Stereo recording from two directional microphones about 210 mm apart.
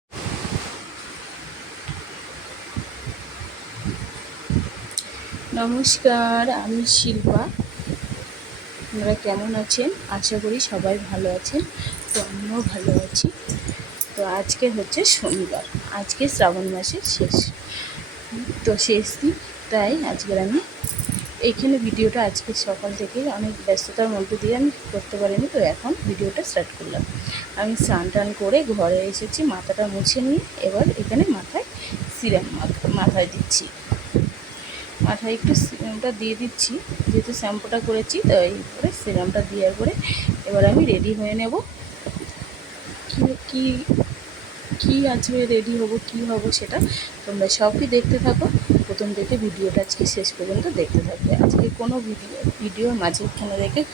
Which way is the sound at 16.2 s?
15° right (ahead or behind).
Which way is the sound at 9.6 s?
20° right (ahead or behind).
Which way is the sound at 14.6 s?
15° right (ahead or behind).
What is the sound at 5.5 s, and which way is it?
Speech, 15° right (ahead or behind).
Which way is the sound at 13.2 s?
20° right (ahead or behind).